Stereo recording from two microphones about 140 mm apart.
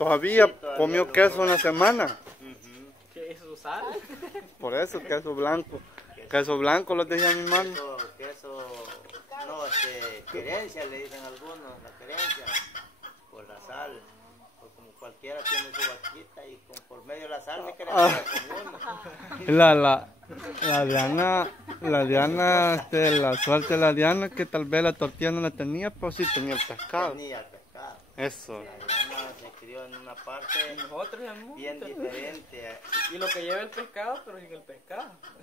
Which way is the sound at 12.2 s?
65° left (ahead or behind).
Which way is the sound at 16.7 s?
15° left (ahead or behind).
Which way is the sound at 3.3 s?
Centre (ahead or behind).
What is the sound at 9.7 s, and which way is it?
Speech, 60° left (ahead or behind).